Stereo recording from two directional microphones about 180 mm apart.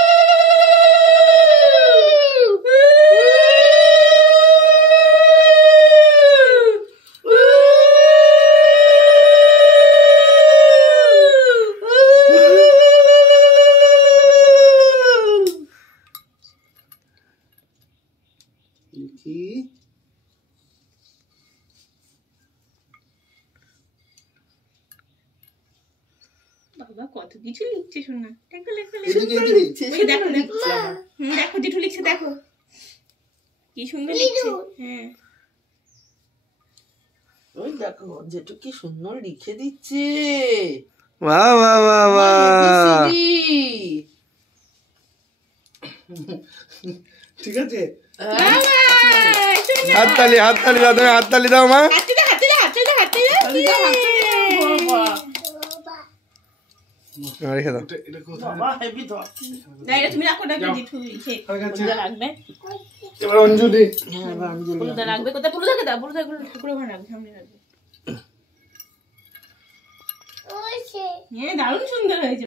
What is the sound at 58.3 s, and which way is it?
Speech, 40° right (ahead or behind).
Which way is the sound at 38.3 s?
40° right (ahead or behind).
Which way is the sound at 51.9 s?
45° right (ahead or behind).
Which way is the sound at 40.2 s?
30° right (ahead or behind).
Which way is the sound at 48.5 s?
60° right (ahead or behind).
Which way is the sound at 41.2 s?
15° right (ahead or behind).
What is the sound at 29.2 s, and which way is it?
A man's voice, 40° right (ahead or behind).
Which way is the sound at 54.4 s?
40° right (ahead or behind).